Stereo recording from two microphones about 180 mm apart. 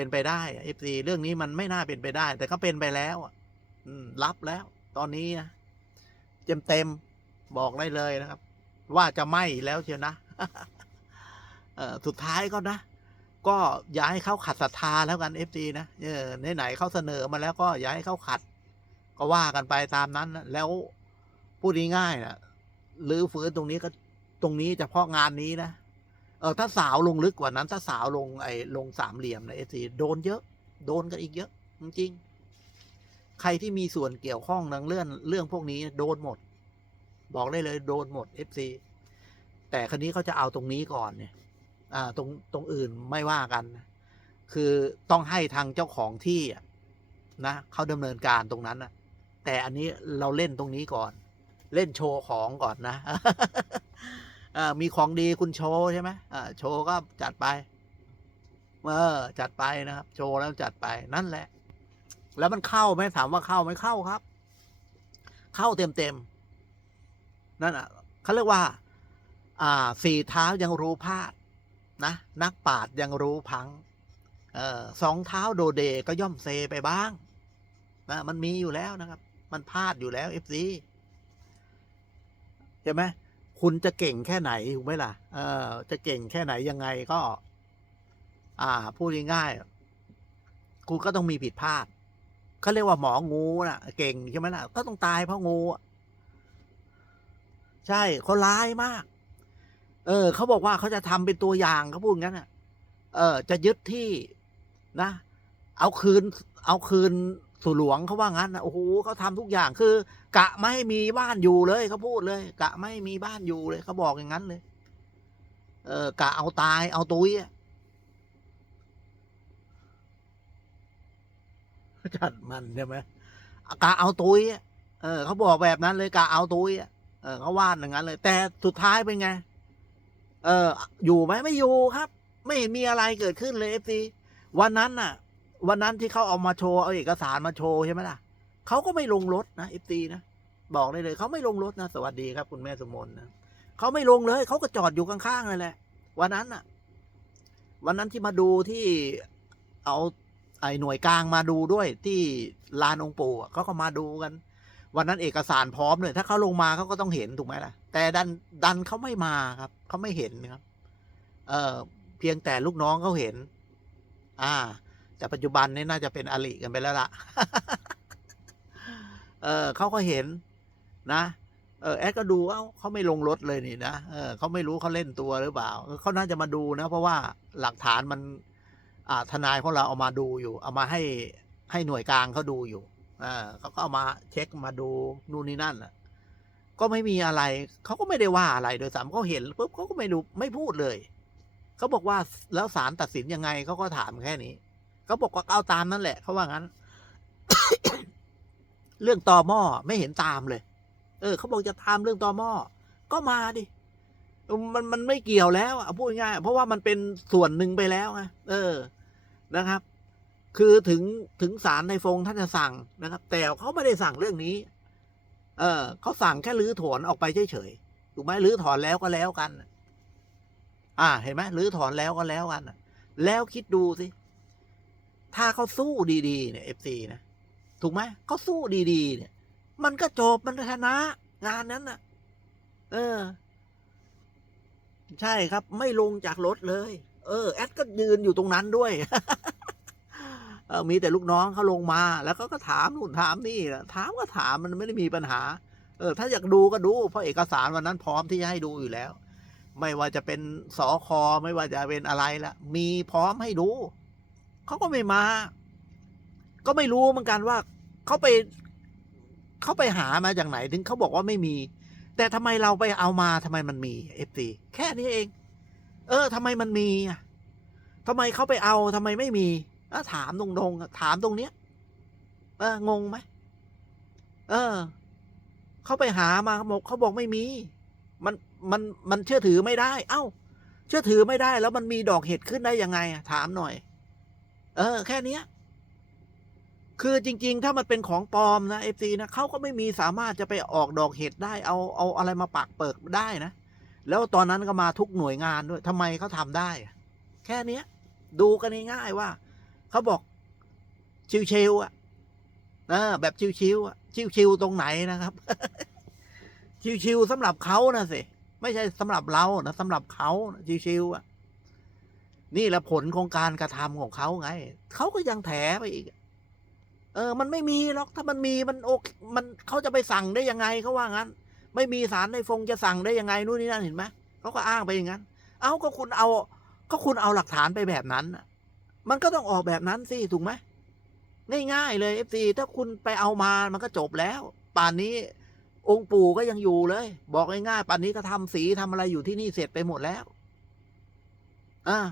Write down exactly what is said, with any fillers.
เป็นไปได้เอฟซีเรื่องนี้มันไม่น่าเป็นไปได้แต่ก็เป็นไปแล้วรับแล้วตอนนี้นะเต็มเต็มบอกได้เลยนะครับว่าจะไหม้แล้วเชียวนะ สุดท้ายก็นะก็อย่าให้เขาขัดศรัทธาแล้วกันเอฟซีนะเออไหนๆเขาเสนอมาแล้วก็อย่าให้เขาขัดก็ว่ากันไปตามนั้นนะแล้วพูดง่ายๆนะรื้อฟื้นตรงนี้ก็ตรงนี้เฉพาะงานนี้นะเออถ้าสาวลงลึกกว่านั้นถ้าสาวลงไอ้ลงสามเหลี่ยมนะเอฟซีโดนเยอะโดนกันอีกเยอะจริงๆใครที่มีส่วนเกี่ยวข้องในเรื่องเรื่องพวกนี้โดนหมดบอกได้เลยโดนหมด เอฟ ซี แต่คราวนี้เขาจะเอาตรงนี้ก่อนเนี่ยอ่าตรงตรงอื่นไม่ว่ากันคือต้องให้ทางเจ้าของที่นะเขาดำเนินการตรงนั้นนะแต่อันนี้เราเล่นตรงนี้ก่อนเล่นโชว์ของก่อนนะ อ่ามีของดีคุณโชว์ใช่ไหมอ่าโชว์ก็จัดไปเออจัดไปนะครับโชว์แล้วจัดไปนั่นแหละแล้วมันเข้าไหมถามว่าเข้าไหมเข้าครับเข้าเต็มเต็มนั่นอ่ะเขาเรียกว่าอ่าสี่เท้ายังรู้พลาดนะนักปราชญ์ยังรู้พังเออสองเท้าโดเดก็ย่อมเซไปบ้างนะมันมีอยู่แล้วนะครับมันพลาดอยู่แล้ว เอฟ ซี ใช่ไหมคุณจะเก่งแค่ไหนถูกไหมล่ะเออจะเก่งแค่ไหนยังไงก็อ่าพูดง่ายๆคุณก็ต้องมีผิดพลาดเขาเรียกว่าหมองูน่ะเก่งใช่ไหมล่ะก็ต้องตายเพราะงูใช่เขาร้ายมากเออเขาบอกว่าเขาจะทำเป็นตัวอย่างเขาพูดงั้นอ่ะเออจะยึดที่นะเอาคืนเอาคืนสู่หลวงเขาว่างั้นนะโอ้โหเขาทำทุกอย่างคือกะไม่ให้มีบ้านอยู่เลยเขาพูดเลยกะไม่ให้มีบ้านอยู่เลยเขาบอกอย่างนั้นเลยเออกะเอาตายเอาตุ้ยจัดมันใช่ไหมกะเอาตุ้ยเออเขาบอกแบบนั้นเลยกะเอาตุ้ยเออเขาวาดอย่างนั้นเลยแต่สุดท้ายเป็นไงเอออยู่ไหมไม่อยู่ครับไม่เห็นมีอะไรเกิดขึ้นเลย เอฟ ซี วันนั้นน่ะวันนั้นที่เขาเอามาโชว์เอาเอกสารมาโชว์ใช่ไหมล่ะเขาก็ไม่ลงรถนะ เอฟ ซี นะบอกได้เลยเขาไม่ลงรถนะสวัสดีครับคุณแม่สมนนะเขาไม่ลงเลยเขาก็จอดอยู่ข้างๆเลยแหละวันนั้นน่ะวันนั้นที่มาดูที่เอาไอ้หน่วยกลางมาดูด้วยที่ลานองค์ปู่เขาก็มาดูกันวันนั้นเอกสารพร้อมเลยถ้าเขาลงมาเขาก็ต้องเห็นถูกไหมล่ะแต่ดันดันเขาไม่มาครับเขาไม่เห็นครับเออเพียงแต่ลูกน้องเขาเห็นอ่าแต่ปัจจุบันนี้น่าจะเป็นอริกันไปแล้วล่ะ เออเขาก็เห็นนะเออแอดก็ดูว่าเขาไม่ลงรถเลยนี่นะเออเขาไม่รู้เขาเล่นตัวหรือเปล่าเขาน่าจะมาดูนะเพราะว่าหลักฐานมัน อ่าทนายของเราเอามาดูอยู่เอามาให้ให้หน่วยกลางเขาดูอยู่อ่าเขาก็เอามาเช็คมาดูนู่นนี่นั่นอ่ะก็ไม่มีอะไรเขาก็ไม่ได้ว่าอะไรโดยสามเขาเห็นปุ๊บเขาก็ไม่ดูไม่พูดเลยเขาบอกว่าแล้วศาลตัดสินยังไงเขาก็ถามแค่นี้เขาบอกว่าเอาตามนั่นแหละเขาว่างั้น เรื่องตอหม้อไม่เห็นตามเลยเออเขาบอกจะตามเรื่องตอหม้อก็มาดิมันมันไม่เกี่ยวแล้วอ่ะพูดง่ายเพราะว่ามันเป็นส่วนหนึ่งไปแล้วไงเออนะครับคือถึงถึงศาลในฟงท่านจะสั่งนะครับแต่เขาไม่ได้สั่งเรื่องนี้เออเขาสั่งแค่รื้อถอนออกไปเฉยๆถูกไหมรื้อถอนแล้วก็แล้วกันอ่าเห็นไหมรื้อถอนแล้วก็แล้วกันแล้วคิดดูสิถ้าเขาสู้ดีๆเนี่ยเอฟซีนะถูกไหมเขาสู้ดีๆเนี่ยมันก็จบมันชนะงานนั้นน่ะเออใช่ครับไม่ลงจากรถเลยเออแอดก็ยืนอยู่ตรงนั้นด้วย เออมีแต่ลูกน้องเขาลงมาแล้วก็ก็ถามนู่นถามนี่ถามก็ถามมันไม่ได้มีปัญหาเออถ้าอยากดูก็ดูเพราะเอกสารวันนั้นพร้อมที่จะให้ดูอยู่แล้วไม่ว่าจะเป็นสคไม่ว่าจะเป็นอะไรละมีพร้อมให้ดูเขาก็ไม่มาก็ไม่รู้เหมือนกันว่าเขาไปเขาไปหามาจากไหนถึงเขาบอกว่าไม่มีแต่ทำไมเราไปเอามาทำไมมันมีเอฟซีแค่นี้เองเออทำไมมันมีอ่ะทำไมเขาไปเอาทำไมไม่มีอ่ะถามตรงๆถามตรงเนี้ยเอองงไหมเออเขาไปหามาเขาบอกเขาบอกไม่มีมันมันมันเชื่อถือไม่ได้เอ้าเชื่อถือไม่ได้แล้วมันมีดอกเห็ดขึ้นได้ยังไงถามหน่อยเออแค่เนี้ยคือจริงๆถ้ามันเป็นของปลอมนะเอฟซีนะเขาก็ไม่มีสามารถจะไปออกดอกเห็ดได้เอาเอาอะไรมาปักเปิกได้นะแล้วตอนนั้นก็มาทุกหน่วยงานด้วยทำไมเขาทำได้แค่เนี้ยดูกันง่ายๆว่าเขาบอกชิวๆอ่ะเออแบบชิวๆอ่ะชิวๆตรงไหนนะครับ ชิวๆสำหรับเขานะสิไม่ใช่สำหรับเรานะสำหรับเขาชิวๆอ่ะนี่แหละผลของการกระทำของเขาไงเขาก็ยังแถไปอีกเออมันไม่มีหรอกถ้ามันมีมันโอเคมันเขาจะไปสั่งได้ยังไงเขาว่างั้นไม่มีศาลในฟงจะสั่งได้ยังไงนู่นนี่นั่นเห็นไหมเขาก็อ้างไปอย่างนั้นเอ้าก็คุณเอาก็คุณเอาหลักฐานไปแบบนั้นมันก็ต้องออกแบบนั้นสิถูกไหมง่ายๆเลยเอฟซีถ้าคุณไปเอามามันก็จบแล้วป่านนี้องค์ปู่ก็ยังอยู่เลยบอกง่ายๆป่านนี้ก็ทำสีทำอะไรอยู่ที่นี่เสร็จไปหมดแล้วอ่า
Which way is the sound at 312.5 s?
5° left (ahead or behind).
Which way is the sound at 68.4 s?
5° left (ahead or behind).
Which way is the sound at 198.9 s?
5° left (ahead or behind).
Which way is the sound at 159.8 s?
5° left (ahead or behind).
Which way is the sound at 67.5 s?
5° left (ahead or behind).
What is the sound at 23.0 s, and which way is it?
Speech, 5° left (ahead or behind).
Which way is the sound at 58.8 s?
5° left (ahead or behind).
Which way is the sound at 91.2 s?
10° left (ahead or behind).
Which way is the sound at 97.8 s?
15° left (ahead or behind).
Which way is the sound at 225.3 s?
10° left (ahead or behind).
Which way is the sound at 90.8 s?
5° left (ahead or behind).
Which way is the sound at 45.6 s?
5° left (ahead or behind).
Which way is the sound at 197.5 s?
15° left (ahead or behind).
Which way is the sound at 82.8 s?
15° left (ahead or behind).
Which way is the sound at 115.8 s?
5° left (ahead or behind).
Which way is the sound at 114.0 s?
5° left (ahead or behind).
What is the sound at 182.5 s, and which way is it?
Speech, 5° left (ahead or behind).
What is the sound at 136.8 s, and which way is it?
Speech, 5° left (ahead or behind).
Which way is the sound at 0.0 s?
5° left (ahead or behind).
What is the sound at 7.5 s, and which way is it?
Speech, 10° left (ahead or behind).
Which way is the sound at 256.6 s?
5° left (ahead or behind).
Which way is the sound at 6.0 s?
15° left (ahead or behind).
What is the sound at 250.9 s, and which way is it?
Speech, 5° left (ahead or behind).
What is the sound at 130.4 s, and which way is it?
A man's voice, 10° left (ahead or behind).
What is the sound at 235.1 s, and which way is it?
Speech, 15° left (ahead or behind).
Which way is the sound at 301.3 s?
5° left (ahead or behind).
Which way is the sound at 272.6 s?
5° left (ahead or behind).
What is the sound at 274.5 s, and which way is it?
Speech, 5° left (ahead or behind).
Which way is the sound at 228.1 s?
5° left (ahead or behind).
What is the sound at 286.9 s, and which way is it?
Speech, 5° left (ahead or behind).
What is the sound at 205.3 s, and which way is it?
Speech, 5° left (ahead or behind).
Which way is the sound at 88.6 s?
5° left (ahead or behind).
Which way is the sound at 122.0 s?
10° left (ahead or behind).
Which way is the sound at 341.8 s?
5° left (ahead or behind).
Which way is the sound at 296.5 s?
5° left (ahead or behind).